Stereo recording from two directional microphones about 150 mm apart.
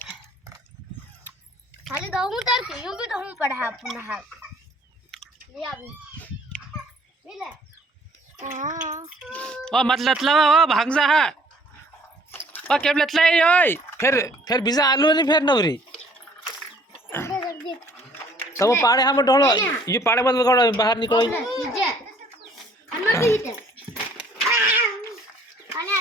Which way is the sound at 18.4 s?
15° left (ahead or behind).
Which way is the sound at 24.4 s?
15° right (ahead or behind).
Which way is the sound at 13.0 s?
5° left (ahead or behind).